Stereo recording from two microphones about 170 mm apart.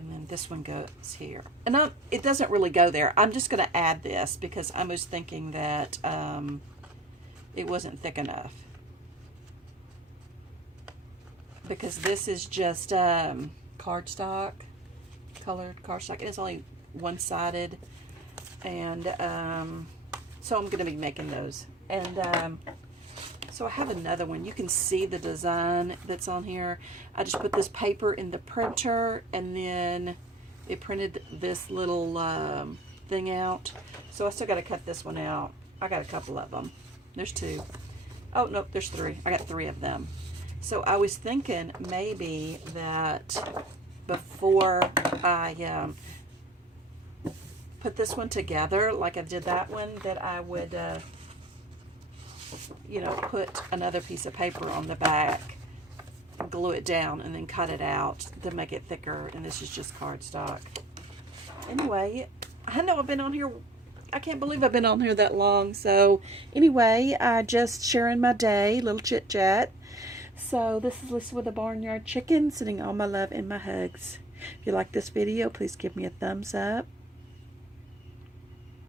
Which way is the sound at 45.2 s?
50° right (ahead or behind).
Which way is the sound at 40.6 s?
50° right (ahead or behind).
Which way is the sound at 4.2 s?
40° right (ahead or behind).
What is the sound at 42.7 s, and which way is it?
Speech, 45° right (ahead or behind).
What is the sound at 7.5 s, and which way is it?
Speech, 40° right (ahead or behind).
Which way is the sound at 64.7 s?
75° right (ahead or behind).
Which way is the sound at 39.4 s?
40° right (ahead or behind).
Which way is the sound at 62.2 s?
45° right (ahead or behind).